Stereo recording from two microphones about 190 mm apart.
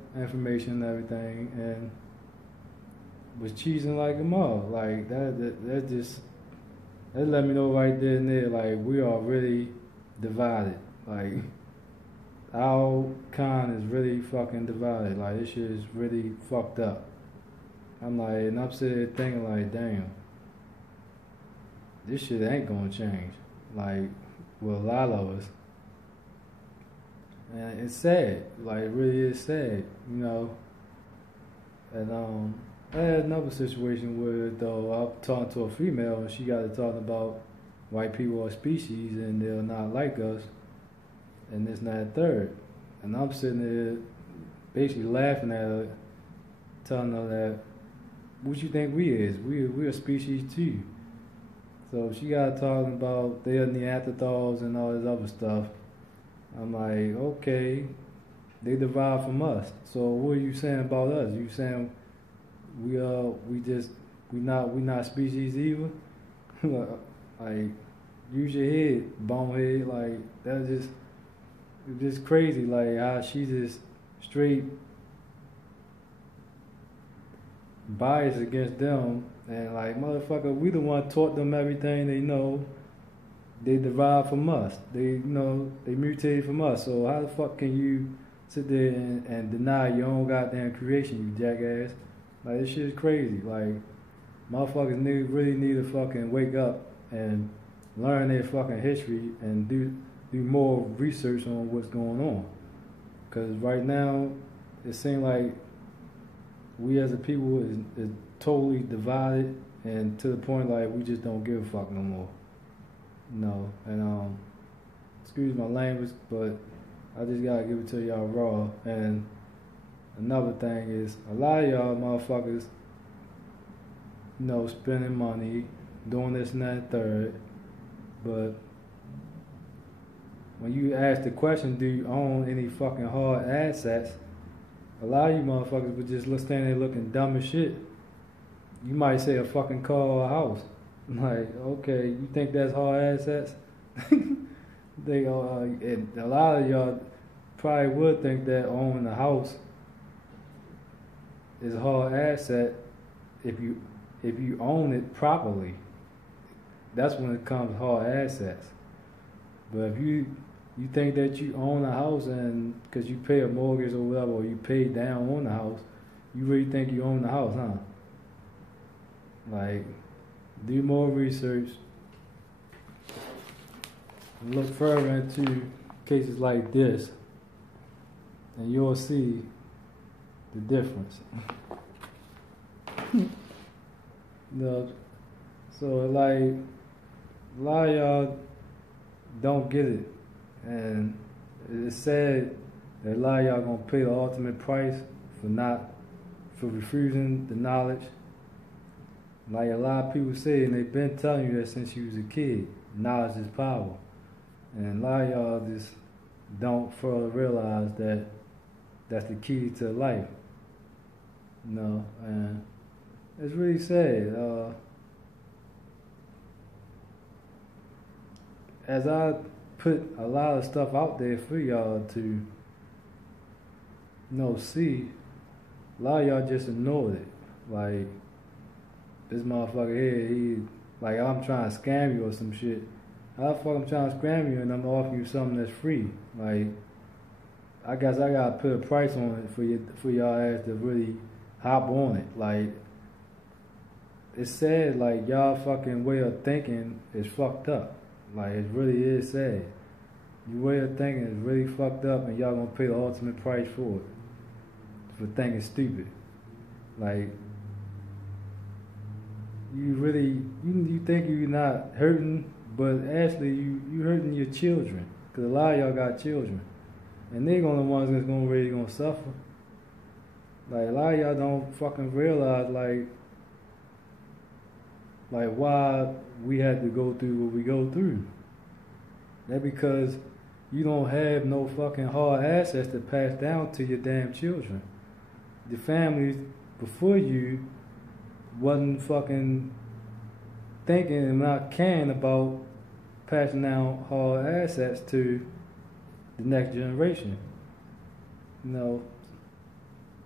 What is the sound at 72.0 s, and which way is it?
A man's voice, 15° left (ahead or behind).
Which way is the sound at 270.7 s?
15° left (ahead or behind).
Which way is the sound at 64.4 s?
15° left (ahead or behind).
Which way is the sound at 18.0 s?
20° left (ahead or behind).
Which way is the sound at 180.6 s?
25° left (ahead or behind).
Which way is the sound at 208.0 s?
15° left (ahead or behind).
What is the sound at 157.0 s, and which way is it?
A man's voice, 15° left (ahead or behind).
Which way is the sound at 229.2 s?
15° left (ahead or behind).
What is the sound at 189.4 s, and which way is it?
A man's voice, 15° left (ahead or behind).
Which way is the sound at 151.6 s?
15° left (ahead or behind).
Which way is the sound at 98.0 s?
15° left (ahead or behind).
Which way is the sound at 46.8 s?
15° left (ahead or behind).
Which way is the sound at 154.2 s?
20° left (ahead or behind).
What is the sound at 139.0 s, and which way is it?
A man's voice, 15° left (ahead or behind).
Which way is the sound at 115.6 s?
20° left (ahead or behind).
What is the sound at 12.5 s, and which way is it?
Speech, 15° left (ahead or behind).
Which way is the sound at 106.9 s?
20° left (ahead or behind).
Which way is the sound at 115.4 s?
15° left (ahead or behind).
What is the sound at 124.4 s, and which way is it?
Speech, 15° left (ahead or behind).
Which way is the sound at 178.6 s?
25° left (ahead or behind).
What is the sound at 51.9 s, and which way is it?
Speech, 15° left (ahead or behind).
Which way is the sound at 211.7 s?
15° left (ahead or behind).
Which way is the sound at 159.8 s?
15° left (ahead or behind).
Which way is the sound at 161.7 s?
15° left (ahead or behind).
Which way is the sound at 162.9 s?
15° left (ahead or behind).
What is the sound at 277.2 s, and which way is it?
A man's voice, 15° left (ahead or behind).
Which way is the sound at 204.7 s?
10° left (ahead or behind).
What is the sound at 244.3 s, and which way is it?
Speech, 10° left (ahead or behind).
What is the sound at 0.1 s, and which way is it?
Speech, 15° left (ahead or behind).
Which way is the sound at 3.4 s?
20° left (ahead or behind).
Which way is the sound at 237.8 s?
15° left (ahead or behind).